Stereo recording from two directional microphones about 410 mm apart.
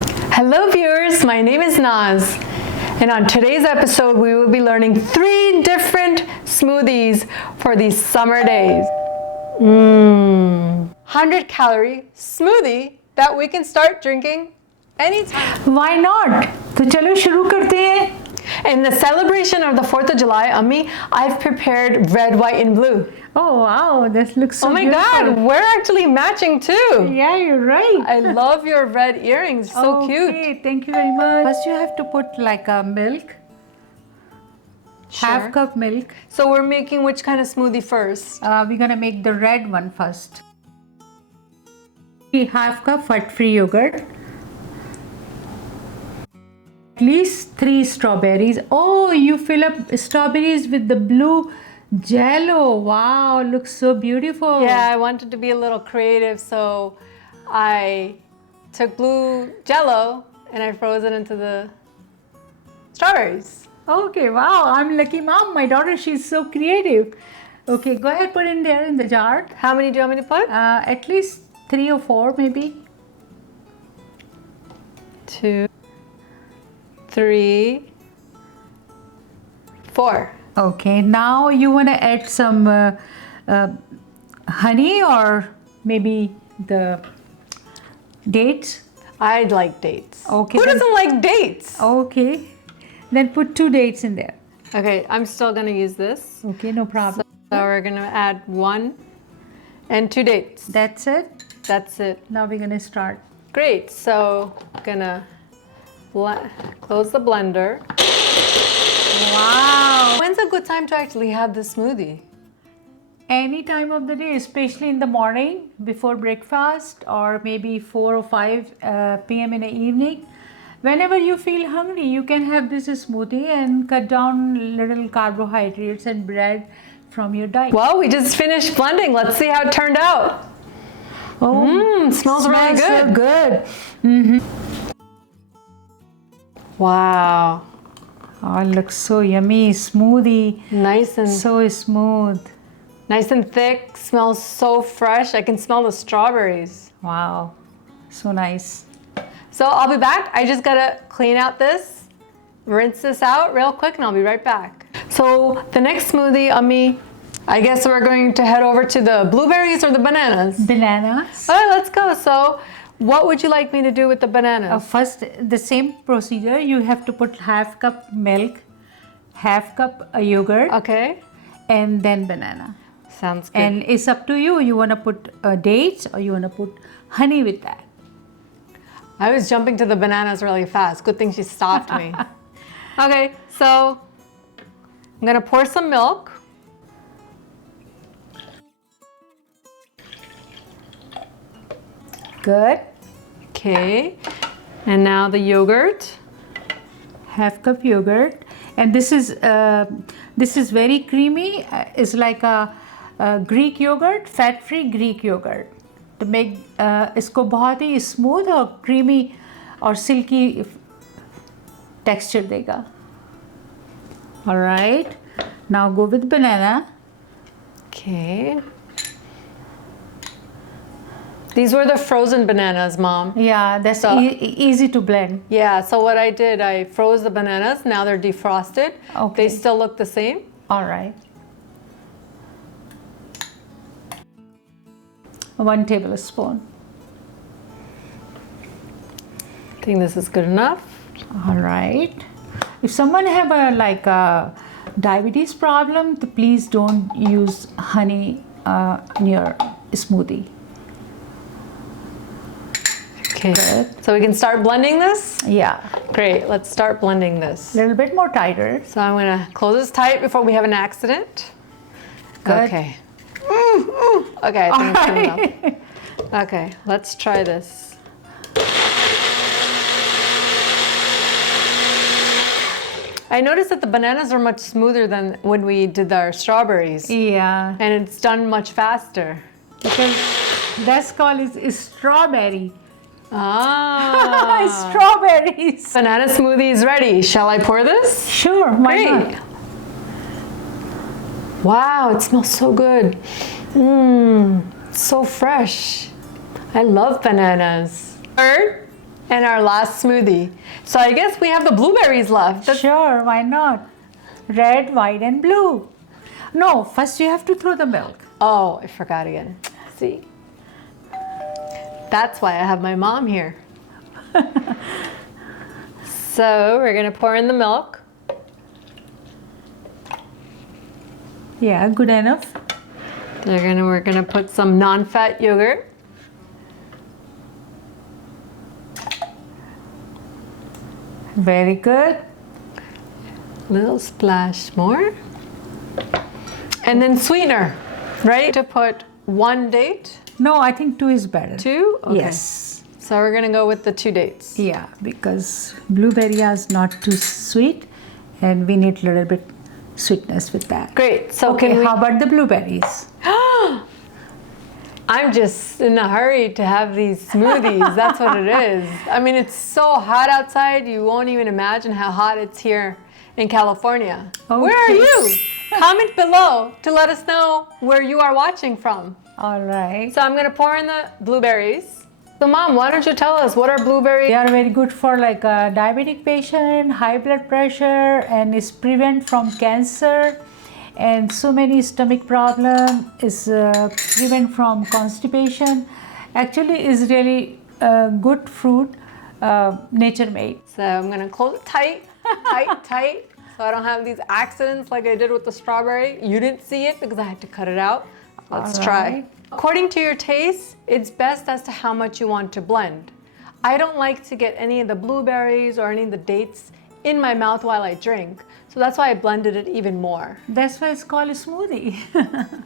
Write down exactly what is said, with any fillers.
Hello viewers, my name is Naz, and on today's episode we will be learning three different smoothies for these summer days. Mmm, one hundred calorie smoothie that we can start drinking anytime. Why not? तो चलो शुरू करते हैं. In the celebration of the fourth of July, Ammi, I've prepared red, white, and blue. Oh wow, this looks so beautiful. Oh my God, we're actually matching too. Yeah, you're right. I love your red earrings, so okay, cute. Okay, thank you very much. First you have to put like a milk, sure. half cup milk. So we're making which kind of smoothie first? Uh, we're gonna make the red one first. Half cup fat-free yogurt. At least three strawberries. Oh, you fill up strawberries with the blue Jello. Wow, looks so beautiful. Yeah, I wanted to be a little creative, so I took blue Jello and I froze it into the strawberries. Okay, wow, I'm lucky mom. My daughter, she's so creative. Okay, go ahead, put in there in the jar. How many do you want me to put? Uh, at least three or four, maybe. Two, three, four. Okay, now you want to add some uh, uh, honey or maybe the dates? I like dates. Okay. Who doesn't like dates? Okay, then put two dates in there. Okay, I'm still going to use this. Okay, no problem. So we're going to add one and two dates. That's it? That's it. Now we're going to start. Great, so I'm going to close the blender. Wow. When's a good time to actually have this smoothie? Any time of the day, especially in the morning before breakfast, or maybe four or five uh, p m in the evening. Whenever you feel hungry, you can have this smoothie and cut down little carbohydrates and bread from your diet. Well, we just finished blending. Let's see how it turned out. Oh, mm, smells, smells really good. So good. Mm-hmm. Wow. Oh, it looks so yummy, smoothie. Nice and so smooth. Nice and thick, smells so fresh. I can smell the strawberries. Wow, so nice. So I'll be back. I just gotta clean out this, rinse this out real quick, and I'll be right back. So the next smoothie, Ammi, I guess we're going to head over to the blueberries or the bananas? Bananas. All right, let's go. So what would you like me to do with the bananas? Uh, first, the same procedure. You have to put half cup milk, half cup uh, yogurt. Okay. And then banana. Sounds good. And it's up to you. You want to put uh, dates or you want to put honey with that. I was jumping to the bananas really fast. Good thing she stopped me. Okay, so I'm going to pour some milk. Good. Okay, and now the yogurt. Half cup yogurt, and this is uh, this is very creamy. Uh, it's like a, a Greek yogurt, fat-free Greek yogurt. To make uh, इसको बहुत ही smooth और creamy और silky texture देगा. All right, now go with banana. Okay. These were the frozen bananas, Mom. Yeah, that's so, e easy to blend. Yeah, so what I did, I froze the bananas. Now they're defrosted. Okay. They still look the same. All right. One tablespoon. I think this is good enough. All right. If someone have a like a diabetes problem, please don't use honey uh, in your smoothie. Okay, good. So we can start blending this? Yeah. Great, let's start blending this. A little bit more tighter. So I'm gonna close this tight before we have an accident. Good. Okay. Mm, mm. Okay, I think it's good enough. Okay, let's try this. I noticed that the bananas are much smoother than when we did our strawberries. Yeah. And it's done much faster. Because that's called is, is strawberry. Ah. Strawberries. Banana smoothie is ready. Shall I pour this? Sure, why Great. not? Wow, it smells so good. Mmm, so fresh. I love bananas. Third, and our last smoothie. So I guess we have the blueberries left. That's sure, why not? Red, white, and blue. No, first you have to throw the milk. Oh, I forgot again. See? That's why I have my mom here. So we're gonna pour in the milk. Yeah, good enough. They're gonna, we're gonna put some non-fat yogurt. Very good. Little splash more. And then sweetener, right? To put one date. No, I think two is better. Two? Okay. Yes. So we're gonna go with the two dates. Yeah, because blueberry is not too sweet and we need a little bit sweetness with that. Great. So okay, can we... how about the blueberries? I'm just in a hurry to have these smoothies. That's what it is. I mean, it's so hot outside. You won't even imagine how hot it's here in California. Okay. Where are you? Comment below to let us know where you are watching from. All right. So I'm gonna pour in the blueberries. So Mom, why don't you tell us what are blueberries? They are very good for like a diabetic patient, high blood pressure, and is prevent from cancer. And so many stomach problem is uh, prevent from constipation. Actually, is really a good fruit, uh, nature made. So I'm gonna close it tight, tight, tight, so I don't have these accidents like I did with the strawberry. You didn't see it because I had to cut it out. Let's All try. Right. According to your taste, it's best as to how much you want to blend. I don't like to get any of the blueberries or any of the dates in my mouth while I drink. So that's why I blended it even more. That's why it's called a smoothie.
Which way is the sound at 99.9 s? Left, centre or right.
Left.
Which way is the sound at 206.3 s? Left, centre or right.
Right.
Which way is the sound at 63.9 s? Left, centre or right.
Right.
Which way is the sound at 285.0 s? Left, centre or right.
Right.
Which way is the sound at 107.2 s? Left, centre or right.
Left.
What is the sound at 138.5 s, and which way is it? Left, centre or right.
Speech, right.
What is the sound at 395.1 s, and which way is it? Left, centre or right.
A woman's voice, left.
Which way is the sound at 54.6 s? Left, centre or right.
Left.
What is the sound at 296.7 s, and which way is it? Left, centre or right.
A woman's voice, left.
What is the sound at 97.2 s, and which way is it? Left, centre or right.
Speech, left.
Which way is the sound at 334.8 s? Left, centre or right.
Left.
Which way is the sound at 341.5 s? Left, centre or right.
Left.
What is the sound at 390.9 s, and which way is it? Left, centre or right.
Speech, left.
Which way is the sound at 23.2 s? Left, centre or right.
Right.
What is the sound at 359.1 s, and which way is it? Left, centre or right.
A woman's voice, left.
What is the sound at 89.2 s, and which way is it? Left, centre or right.
A woman's voice, left.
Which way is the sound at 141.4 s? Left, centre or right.
Right.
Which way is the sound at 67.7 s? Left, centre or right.
Right.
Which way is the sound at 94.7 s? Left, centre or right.
Left.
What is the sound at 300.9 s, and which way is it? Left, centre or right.
A woman's voice, left.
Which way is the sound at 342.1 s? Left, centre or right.
Right.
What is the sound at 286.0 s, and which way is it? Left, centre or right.
Speech, left.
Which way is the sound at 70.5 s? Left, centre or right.
Right.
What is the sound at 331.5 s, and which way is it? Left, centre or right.
Speech, right.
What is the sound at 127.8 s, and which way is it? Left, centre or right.
A woman's voice, left.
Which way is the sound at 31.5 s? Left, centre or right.
Right.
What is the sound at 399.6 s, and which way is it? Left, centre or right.
A woman's voice, left.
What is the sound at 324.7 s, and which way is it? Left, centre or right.
Speech, left.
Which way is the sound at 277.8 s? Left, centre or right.
Left.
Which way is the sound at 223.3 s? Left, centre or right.
Right.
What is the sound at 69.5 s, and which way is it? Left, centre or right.
A woman's voice, left.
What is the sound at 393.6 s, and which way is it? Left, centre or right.
A woman's voice, left.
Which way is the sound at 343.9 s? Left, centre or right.
Left.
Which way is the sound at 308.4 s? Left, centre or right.
Left.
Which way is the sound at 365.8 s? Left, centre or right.
Left.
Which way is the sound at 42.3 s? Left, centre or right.
Right.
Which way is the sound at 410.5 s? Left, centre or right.
Right.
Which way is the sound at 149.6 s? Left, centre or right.
Left.